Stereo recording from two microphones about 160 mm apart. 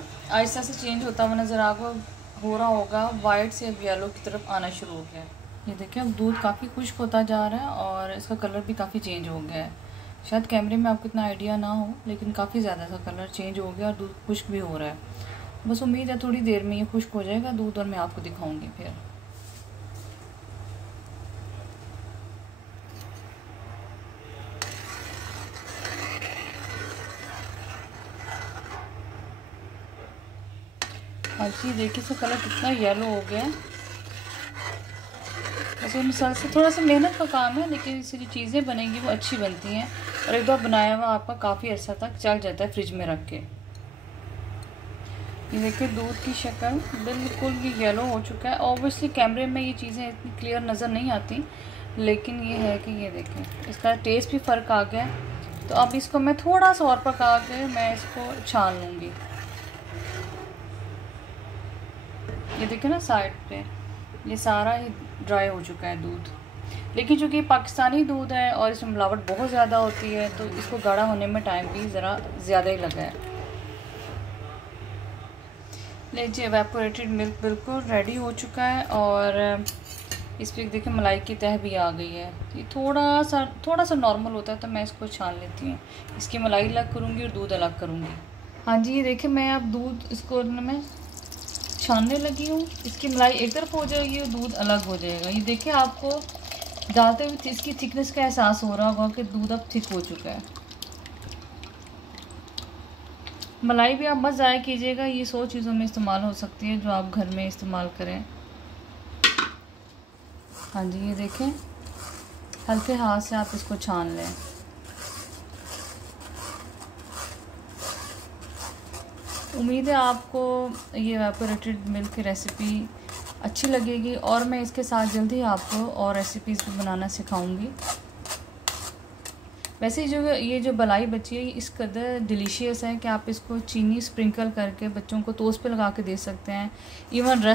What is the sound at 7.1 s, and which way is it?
A woman's voice, 5° right (ahead or behind).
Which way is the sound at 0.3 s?
5° right (ahead or behind).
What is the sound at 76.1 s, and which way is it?
A woman's voice, 5° right (ahead or behind).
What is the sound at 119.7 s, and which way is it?
A woman's voice, centre (ahead or behind).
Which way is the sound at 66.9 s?
5° left (ahead or behind).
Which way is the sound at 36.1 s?
5° left (ahead or behind).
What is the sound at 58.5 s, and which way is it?
A woman's voice, centre (ahead or behind).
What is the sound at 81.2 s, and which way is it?
A woman's voice, 5° left (ahead or behind).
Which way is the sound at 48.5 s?
5° left (ahead or behind).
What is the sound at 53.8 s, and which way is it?
A woman's voice, 5° left (ahead or behind).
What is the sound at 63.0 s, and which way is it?
A woman's voice, 5° left (ahead or behind).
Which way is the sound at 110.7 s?
Centre (ahead or behind).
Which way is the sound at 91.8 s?
15° left (ahead or behind).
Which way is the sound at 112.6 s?
Centre (ahead or behind).